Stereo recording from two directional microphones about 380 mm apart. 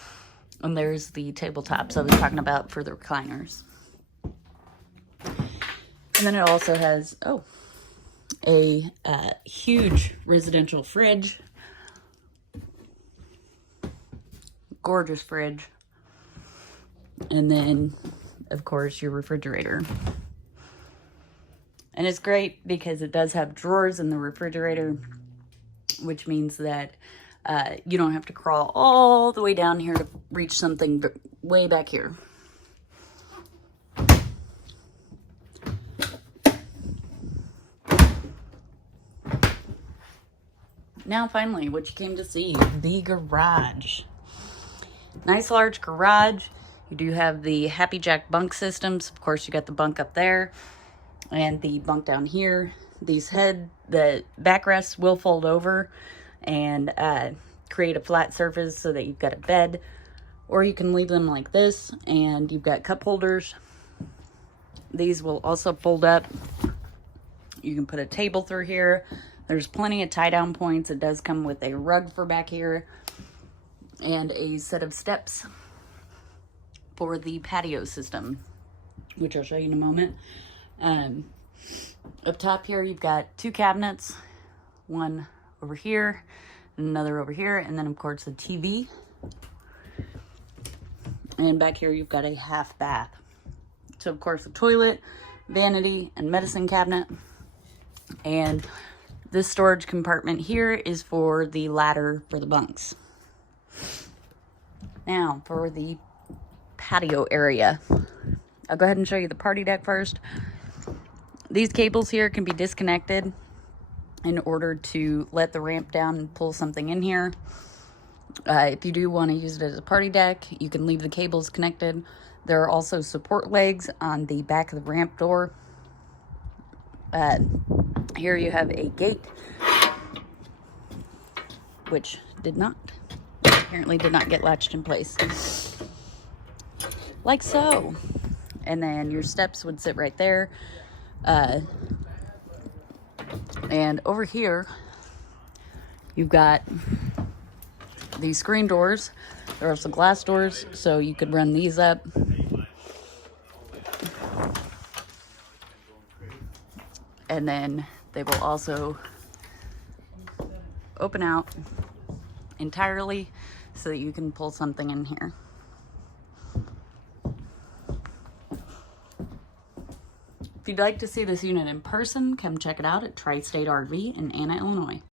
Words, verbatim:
And there's the tabletops I was talking about for the recliners. And then it also has, oh, a uh, huge residential fridge. Gorgeous fridge. And then, of course, your refrigerator. And it's great because it does have drawers in the refrigerator, which means that uh, you don't have to crawl all the way down here to reach something way back here. Now, finally, what you came to see, the garage. Nice large garage. You do have the Happy Jack bunk systems. Of course, you got the bunk up there and the bunk down here. These head, the backrests will fold over and uh, create a flat surface so that you've got a bed, or you can leave them like this and you've got cup holders. These will also fold up. You can put a table through here. There's plenty of tie down points. It does come with a rug for back here and a set of steps for the patio system, which I'll show you in a moment. Um, up top here, you've got two cabinets, one over here, and another over here, and then of course the T V. And back here, you've got a half bath. So of course the toilet, vanity, and medicine cabinet. And this storage compartment here is for the ladder for the bunks. Now for the patio area. I'll go ahead and show you the party deck first. These cables here can be disconnected in order to let the ramp down and pull something in here. Uh, if you do want to use it as a party deck, you can leave the cables connected. There are also support legs on the back of the ramp door. Uh, here you have a gate, which did not, apparently did not get latched in place. Like so. And then your steps would sit right there. Uh, and over here, you've got these screen doors. There are some glass doors, so you could run these up. And then they will also open out entirely so that you can pull something in here. If you'd like to see this unit in person, come check it out at Tri-State R V in Anna, Illinois.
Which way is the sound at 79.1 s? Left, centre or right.
Centre.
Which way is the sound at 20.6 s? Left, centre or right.
Centre.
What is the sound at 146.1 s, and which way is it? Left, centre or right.
Speech, left.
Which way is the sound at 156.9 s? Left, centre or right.
Centre.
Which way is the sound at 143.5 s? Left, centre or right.
Centre.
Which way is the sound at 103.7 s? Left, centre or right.
Centre.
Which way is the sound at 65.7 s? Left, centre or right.
Centre.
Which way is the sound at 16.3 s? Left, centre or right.
Centre.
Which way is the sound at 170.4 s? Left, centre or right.
Centre.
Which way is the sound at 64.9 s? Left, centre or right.
Centre.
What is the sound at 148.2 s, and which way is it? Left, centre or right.
Speech, centre.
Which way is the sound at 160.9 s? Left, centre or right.
Centre.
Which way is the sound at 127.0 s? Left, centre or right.
Centre.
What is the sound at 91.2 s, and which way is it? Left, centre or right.
Speech, centre.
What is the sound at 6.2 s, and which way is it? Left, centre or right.
Speech, centre.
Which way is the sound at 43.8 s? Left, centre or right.
Centre.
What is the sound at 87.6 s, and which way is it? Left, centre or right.
Speech, centre.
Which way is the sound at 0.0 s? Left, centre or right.
Centre.